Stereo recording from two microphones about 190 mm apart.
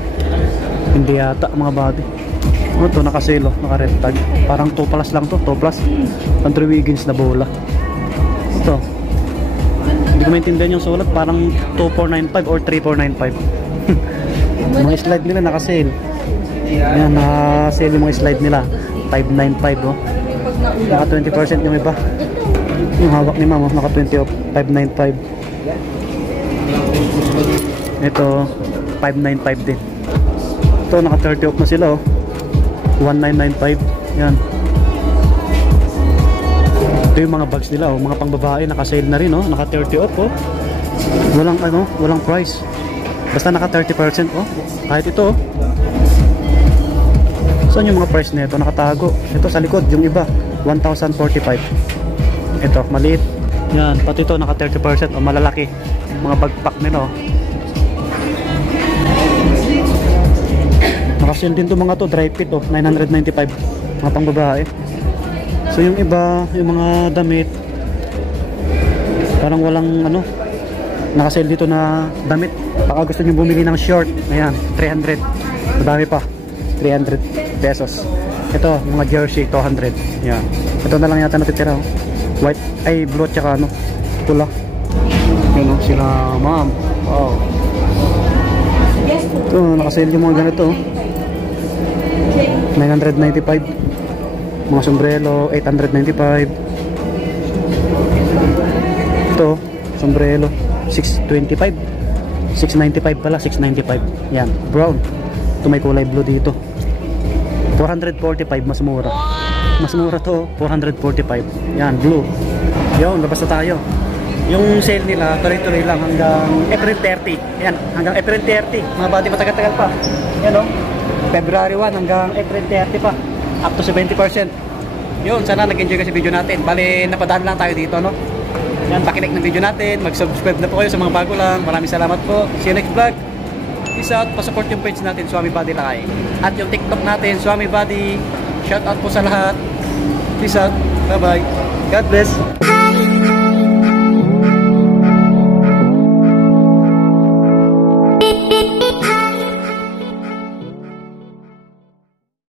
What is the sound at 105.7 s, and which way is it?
Speech, 20° left (ahead or behind).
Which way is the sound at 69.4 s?
25° left (ahead or behind).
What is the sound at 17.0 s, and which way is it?
A man's voice, 10° left (ahead or behind).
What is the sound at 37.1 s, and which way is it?
Speech, 20° left (ahead or behind).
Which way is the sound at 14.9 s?
20° left (ahead or behind).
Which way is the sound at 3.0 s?
15° left (ahead or behind).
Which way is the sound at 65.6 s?
20° left (ahead or behind).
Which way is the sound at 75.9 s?
15° left (ahead or behind).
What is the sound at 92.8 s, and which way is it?
Speech, 15° left (ahead or behind).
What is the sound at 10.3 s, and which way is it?
A man's voice, 25° left (ahead or behind).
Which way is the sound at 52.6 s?
10° left (ahead or behind).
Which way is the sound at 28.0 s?
15° left (ahead or behind).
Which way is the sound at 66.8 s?
35° left (ahead or behind).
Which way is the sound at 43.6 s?
15° left (ahead or behind).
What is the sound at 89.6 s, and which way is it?
Speech, 15° left (ahead or behind).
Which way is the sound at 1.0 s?
25° left (ahead or behind).